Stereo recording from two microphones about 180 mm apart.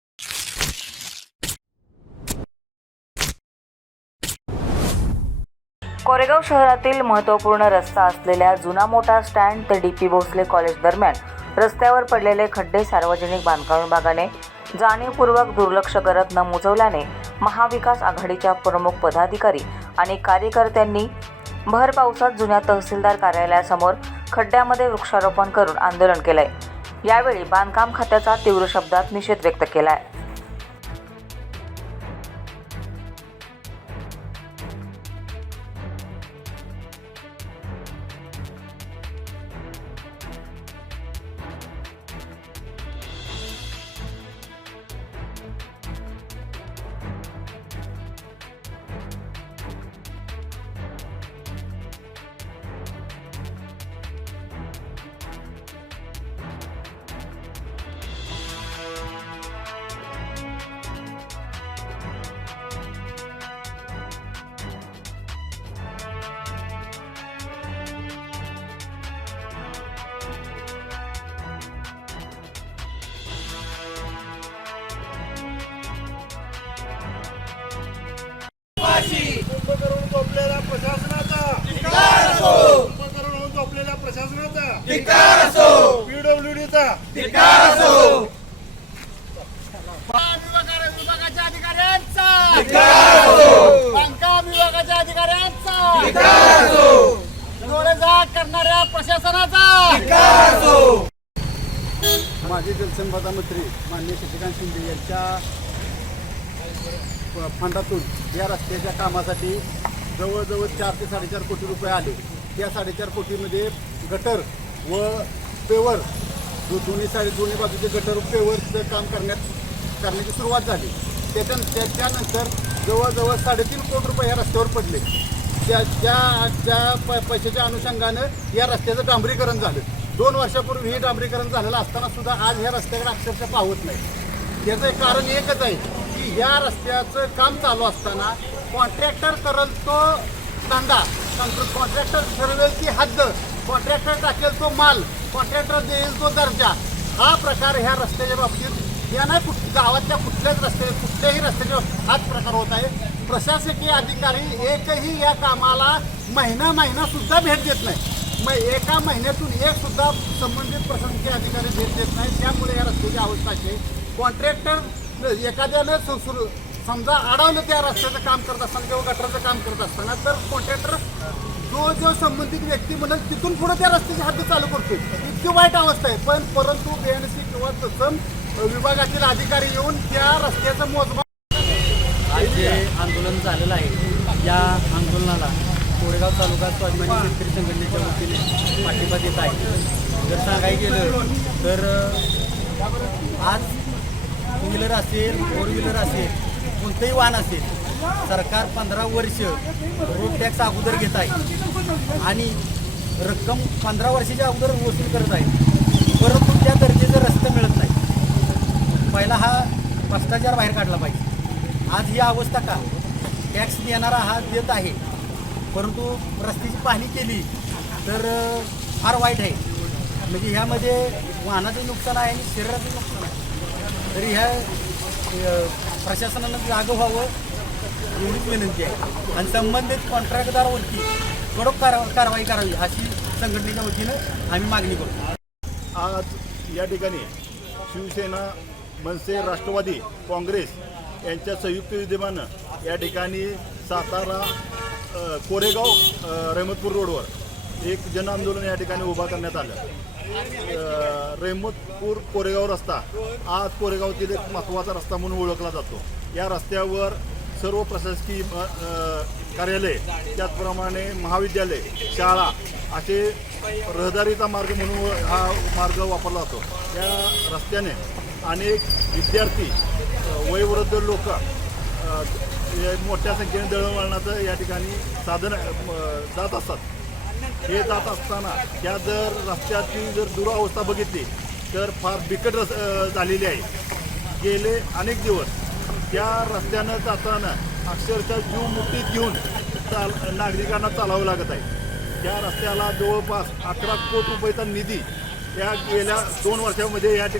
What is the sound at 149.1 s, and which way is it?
Speech, 15° left (ahead or behind).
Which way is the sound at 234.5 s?
10° left (ahead or behind).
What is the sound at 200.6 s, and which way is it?
Speech, 15° left (ahead or behind).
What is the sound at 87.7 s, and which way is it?
Battle cry, 50° left (ahead or behind).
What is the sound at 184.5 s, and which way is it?
Speech, 10° left (ahead or behind).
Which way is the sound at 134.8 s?
15° left (ahead or behind).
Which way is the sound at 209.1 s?
15° left (ahead or behind).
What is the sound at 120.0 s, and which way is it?
Speech, 15° left (ahead or behind).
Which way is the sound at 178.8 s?
15° left (ahead or behind).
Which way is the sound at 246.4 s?
15° left (ahead or behind).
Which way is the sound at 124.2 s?
15° left (ahead or behind).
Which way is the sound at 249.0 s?
15° left (ahead or behind).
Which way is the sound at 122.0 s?
20° left (ahead or behind).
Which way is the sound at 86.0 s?
55° left (ahead or behind).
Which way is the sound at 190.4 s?
10° left (ahead or behind).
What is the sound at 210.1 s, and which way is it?
Speech, 15° left (ahead or behind).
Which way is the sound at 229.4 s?
15° left (ahead or behind).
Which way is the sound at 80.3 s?
20° left (ahead or behind).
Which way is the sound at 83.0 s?
35° left (ahead or behind).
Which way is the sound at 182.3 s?
10° left (ahead or behind).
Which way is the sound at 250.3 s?
35° left (ahead or behind).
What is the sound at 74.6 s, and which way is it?
Music, centre (ahead or behind).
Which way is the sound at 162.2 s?
15° left (ahead or behind).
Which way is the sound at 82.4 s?
35° left (ahead or behind).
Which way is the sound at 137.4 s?
15° left (ahead or behind).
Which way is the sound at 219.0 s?
15° left (ahead or behind).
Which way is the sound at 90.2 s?
75° left (ahead or behind).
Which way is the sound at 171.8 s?
15° left (ahead or behind).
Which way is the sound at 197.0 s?
15° left (ahead or behind).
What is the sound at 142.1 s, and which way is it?
Speech, 15° left (ahead or behind).